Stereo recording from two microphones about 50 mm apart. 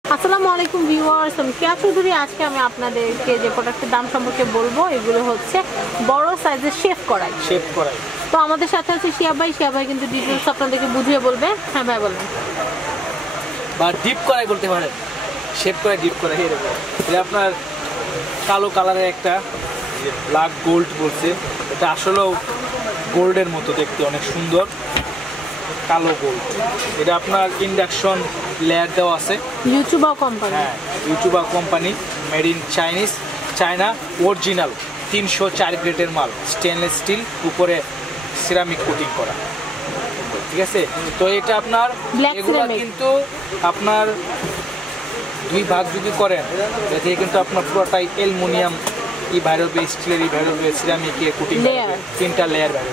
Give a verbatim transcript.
আসসালামু আলাইকুম ভিউয়ার্স, আমি কেয়া চৌধুরী। আজকে আমি আপনাদেরকে যে প্রোডাক্টের দাম সম্পর্কে বলবো এগুলো হচ্ছে বড় সাইজের শেফ কড়াই। শেফ কড়াই তো আমাদের সাথে আছে শিয়া ভাই। শিয়া ভাই কিন্তু ডিটেইলস আপনাদেরকে বুঝিয়ে বলবে। হ্যাঁ ভাই বলেন। বা ডিপ কড়াই বলতে পারেন, শেফ কড়াই, ডিপ কড়াই। এটা আপনার কালো কালারের একটা ব্ল্যাক গোল্ড বলছে, এটা আসলেও গোল্ডের মতো দেখতে, অনেক সুন্দর কালো গোল্ড। এটা আপনার ইন্ডাকশন লেয়ার দেওয়া আছে, ইউটিউবার কোম্পানি। হ্যাঁ, YouTuber company, made in Chinese, China, original, তিনশো চার গ্রেডের মাল, স্টেনলেস স্টিল, উপরে সিরামিক কোটিং করা। ঠিক আছে, তো এটা আপনার এগুলো কিন্তু আপনার দুই ভাগ যদি করেন এতে কিন্তু আপনার পুরোটাই অ্যালুমিনিয়াম ই বাইরে হবে, স্টিলের ই বাইরে হবে, সিরামিকের কোটিং, তিনটা লেয়ার বাইরে।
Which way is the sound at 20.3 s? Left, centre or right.
Centre.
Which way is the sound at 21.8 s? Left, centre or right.
Centre.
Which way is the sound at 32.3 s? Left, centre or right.
Centre.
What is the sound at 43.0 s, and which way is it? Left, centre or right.
Speech, centre.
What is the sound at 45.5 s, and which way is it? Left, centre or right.
Speech, centre.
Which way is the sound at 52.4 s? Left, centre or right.
Centre.